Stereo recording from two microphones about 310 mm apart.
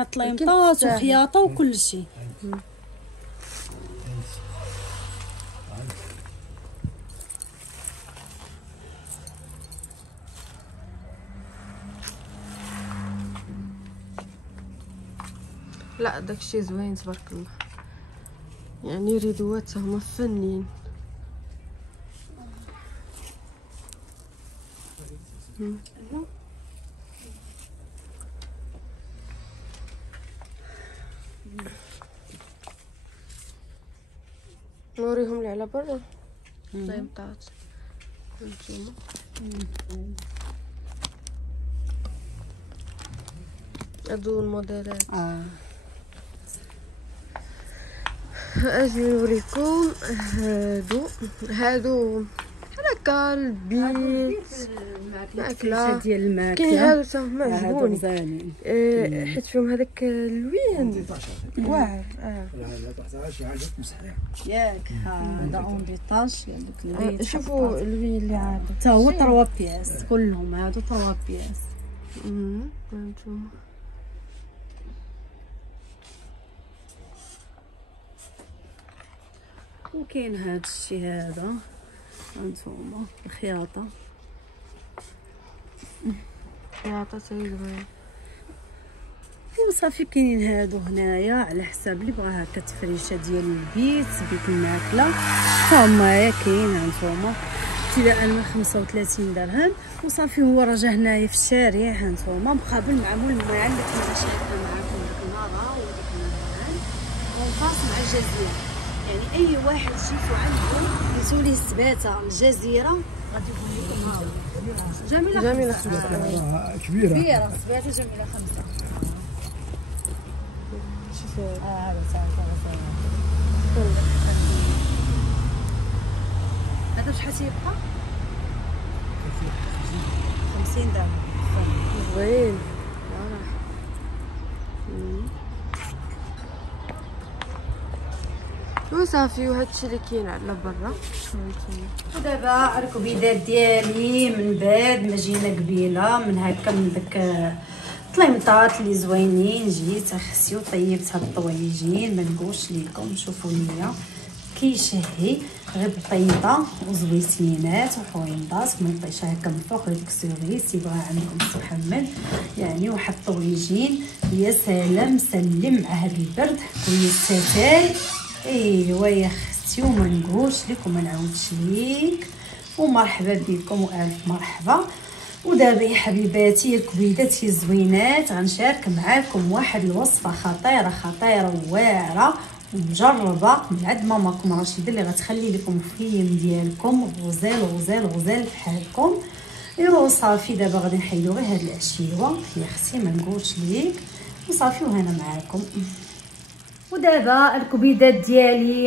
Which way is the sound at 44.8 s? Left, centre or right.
Right.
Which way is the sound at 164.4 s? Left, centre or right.
Centre.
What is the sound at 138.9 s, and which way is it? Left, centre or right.
Speech, centre.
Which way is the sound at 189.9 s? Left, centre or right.
Centre.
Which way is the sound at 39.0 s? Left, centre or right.
Centre.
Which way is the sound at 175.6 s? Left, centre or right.
Centre.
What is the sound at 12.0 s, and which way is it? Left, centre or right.
Vehicle, centre.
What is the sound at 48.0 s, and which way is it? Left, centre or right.
Speech, centre.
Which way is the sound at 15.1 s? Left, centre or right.
Centre.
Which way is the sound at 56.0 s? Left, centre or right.
Right.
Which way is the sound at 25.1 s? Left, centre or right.
Centre.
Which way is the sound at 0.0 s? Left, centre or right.
Centre.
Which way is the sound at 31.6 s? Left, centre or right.
Centre.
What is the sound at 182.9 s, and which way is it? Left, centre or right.
Frying, centre.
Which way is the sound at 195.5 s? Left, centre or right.
Centre.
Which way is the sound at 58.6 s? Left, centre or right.
Centre.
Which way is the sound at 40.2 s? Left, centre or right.
Centre.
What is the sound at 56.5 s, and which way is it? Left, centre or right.
Speech, centre.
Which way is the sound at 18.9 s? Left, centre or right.
Centre.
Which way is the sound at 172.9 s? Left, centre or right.
Centre.